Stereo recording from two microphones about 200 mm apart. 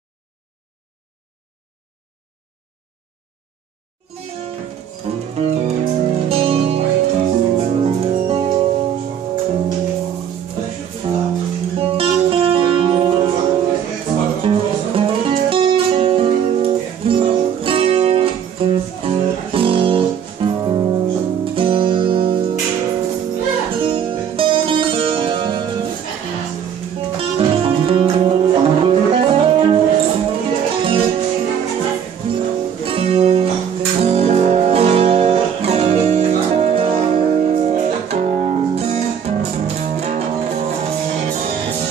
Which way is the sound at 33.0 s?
30° right (ahead or behind).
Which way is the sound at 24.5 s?
25° right (ahead or behind).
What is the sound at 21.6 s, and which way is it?
Music, 25° right (ahead or behind).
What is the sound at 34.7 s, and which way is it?
Music, 30° right (ahead or behind).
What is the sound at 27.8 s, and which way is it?
Music, 25° right (ahead or behind).